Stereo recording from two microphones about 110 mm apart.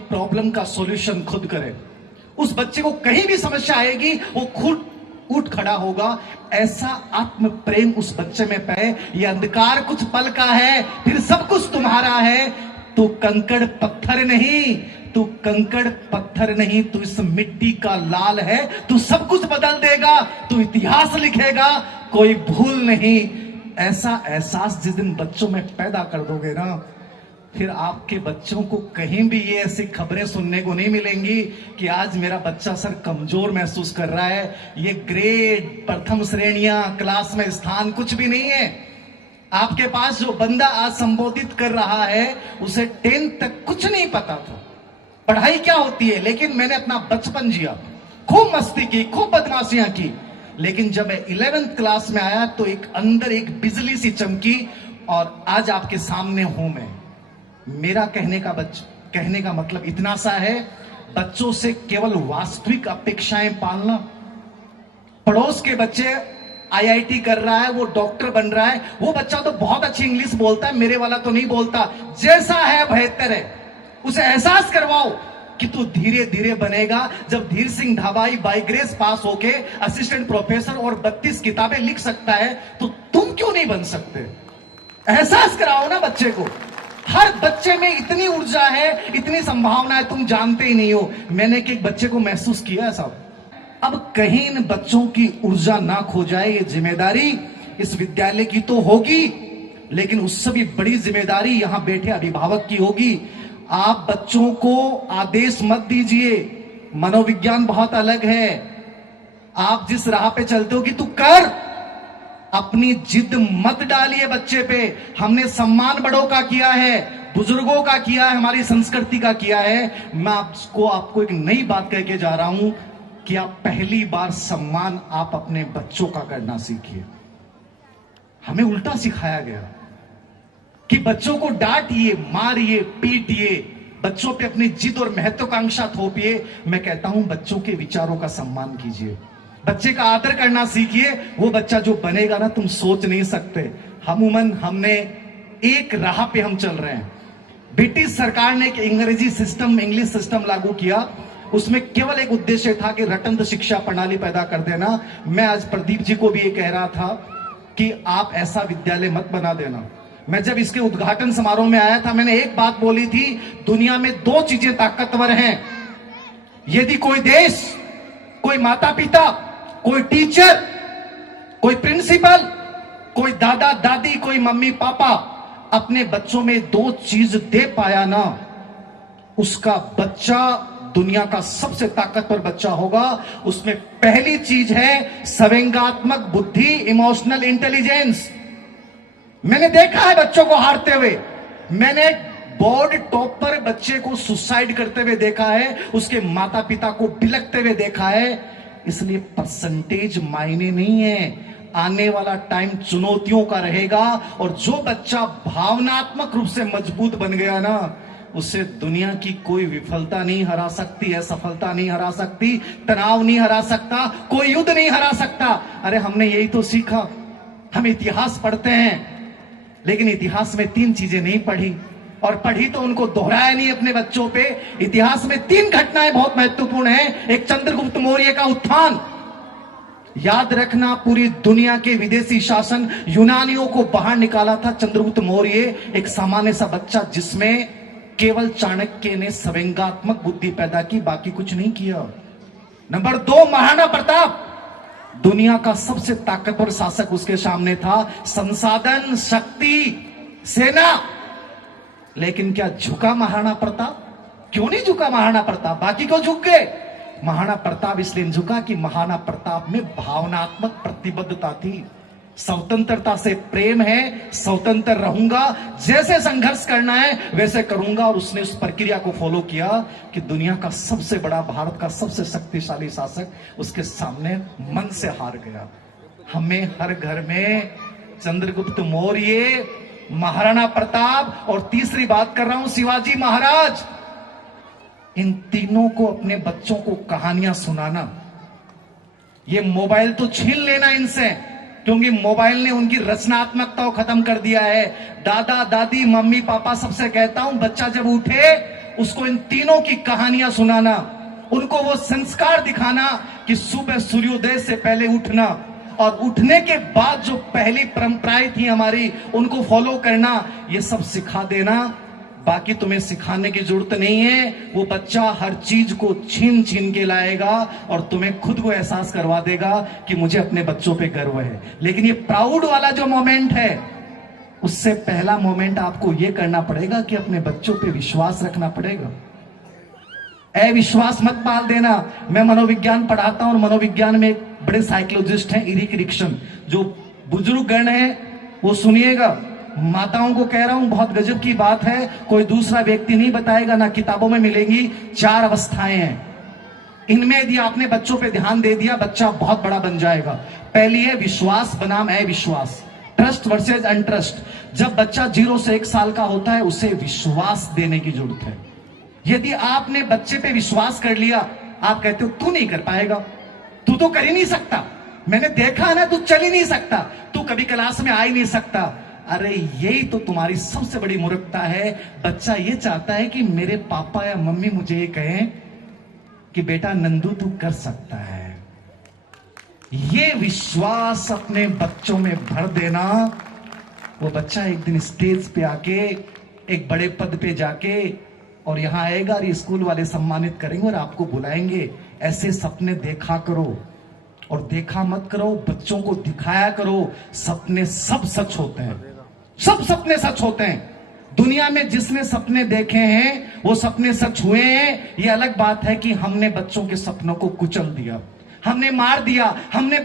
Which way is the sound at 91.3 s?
30° right (ahead or behind).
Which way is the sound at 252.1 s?
25° right (ahead or behind).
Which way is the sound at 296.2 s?
25° right (ahead or behind).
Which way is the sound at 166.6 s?
25° right (ahead or behind).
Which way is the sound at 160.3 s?
25° right (ahead or behind).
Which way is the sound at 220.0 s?
30° right (ahead or behind).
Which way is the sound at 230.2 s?
30° right (ahead or behind).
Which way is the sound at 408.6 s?
25° right (ahead or behind).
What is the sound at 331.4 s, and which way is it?
A man's voice, 30° right (ahead or behind).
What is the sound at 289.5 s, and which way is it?
A man's voice, 30° right (ahead or behind).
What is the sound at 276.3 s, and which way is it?
A man's voice, 25° right (ahead or behind).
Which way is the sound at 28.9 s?
25° right (ahead or behind).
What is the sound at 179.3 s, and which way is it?
Speech, 30° right (ahead or behind).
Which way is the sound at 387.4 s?
25° right (ahead or behind).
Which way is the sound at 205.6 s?
25° right (ahead or behind).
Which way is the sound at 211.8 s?
25° right (ahead or behind).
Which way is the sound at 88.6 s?
25° right (ahead or behind).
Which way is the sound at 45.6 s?
30° right (ahead or behind).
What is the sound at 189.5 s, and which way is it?
A man's voice, 30° right (ahead or behind).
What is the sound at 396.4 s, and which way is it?
Speech, 25° right (ahead or behind).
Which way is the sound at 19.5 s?
30° right (ahead or behind).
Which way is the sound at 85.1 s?
30° right (ahead or behind).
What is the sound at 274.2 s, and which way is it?
A man's voice, 30° right (ahead or behind).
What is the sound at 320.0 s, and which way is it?
A man's voice, 30° right (ahead or behind).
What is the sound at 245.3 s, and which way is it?
A man's voice, 25° right (ahead or behind).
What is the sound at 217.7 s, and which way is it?
A man's voice, 25° right (ahead or behind).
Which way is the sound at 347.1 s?
30° right (ahead or behind).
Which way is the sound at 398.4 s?
25° right (ahead or behind).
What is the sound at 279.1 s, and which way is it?
A man's voice, 30° right (ahead or behind).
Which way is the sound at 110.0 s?
25° right (ahead or behind).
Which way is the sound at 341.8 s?
30° right (ahead or behind).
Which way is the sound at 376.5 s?
25° right (ahead or behind).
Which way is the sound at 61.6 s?
30° right (ahead or behind).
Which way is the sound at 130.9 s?
25° right (ahead or behind).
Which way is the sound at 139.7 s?
30° right (ahead or behind).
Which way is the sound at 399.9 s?
20° right (ahead or behind).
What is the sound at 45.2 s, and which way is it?
A woman's voice, 30° right (ahead or behind).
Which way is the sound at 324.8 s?
30° right (ahead or behind).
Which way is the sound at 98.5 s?
25° right (ahead or behind).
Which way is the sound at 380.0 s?
30° right (ahead or behind).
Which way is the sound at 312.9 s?
25° right (ahead or behind).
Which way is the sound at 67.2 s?
30° right (ahead or behind).